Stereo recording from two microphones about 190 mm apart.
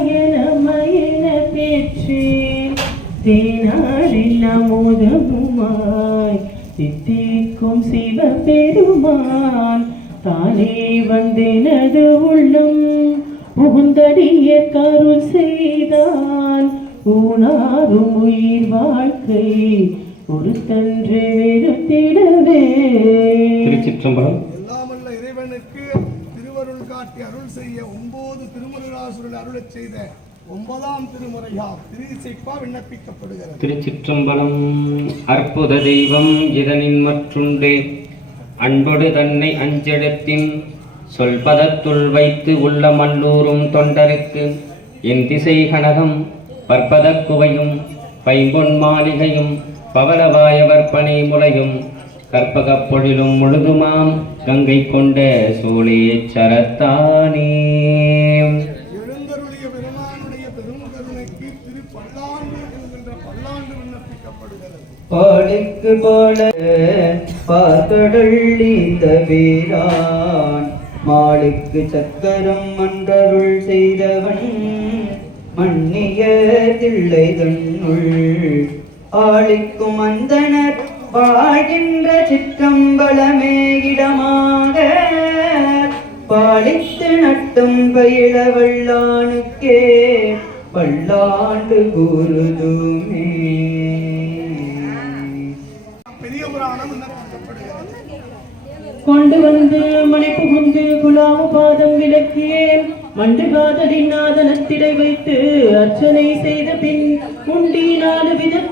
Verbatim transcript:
தேனாளில் அமுதமுமாய் தித்திக்கும் சிவபெருமான் தானே வந்தெனது உள்ளம் புகுந்தடிய கருள் செய்தான். ஊனாரும் உயிர் வாழ்க்கை ஒரு தன்று வெறுத்திடவே. திருச்சிற்றம்பலம். எல்லாமல்ல இறைவனுக்கு திருவருள் காட்டி அருள் செய்ய ஒன்பது திருமுருகாசுரன் அருளச் செய்த ஒன்பதாம் திருமுறையாம் திருஇசைப்பா விண்ணப்பிக்கப்படுகிறது. திருச்சிற்றம்பலம். அற்புத தெய்வம் இதனின் மற்றுண்டே அன்பொடு தன்னை அஞ்செழுத்தின் சொல்பதத்துள் வைத்து உள்ள மல்லூரும் தொண்டருக்கு என் திசை கனகம் பற்பத குவையும் பைம்பொன் மாளிகையும் பவளவாயவர் பனை முளையும் கற்பகப் பொழிலும் முழுதுமாம் கங்கை கொண்ட சோழே சரத்தானே. பாலிக்கு பால பார்க்கடல் இந்த வீரான் மாளுக்கு சக்கரம் மன்றருள் செய்தவன் மன்னிய தில்லை தன்னுள் ஆளிக்கும் அந்தனர் வாழ்கின்ற சிற்றம்பலமே இடமாக பாலித்து நட்டும் பயில வல்லானுக்கே பல்லாண்டு கூறுதுமே. கொண்டு வந்து மனை புகுந்து குலாவு பாதம் விளக்கியே மண்டு காதலின் நாதனத்திடை வைத்து அர்ச்சனை செய்த பின் உண்டி நாலு வித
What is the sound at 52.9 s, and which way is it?
Speech, 45° left (ahead or behind).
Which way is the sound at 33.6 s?
50° left (ahead or behind).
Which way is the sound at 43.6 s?
45° left (ahead or behind).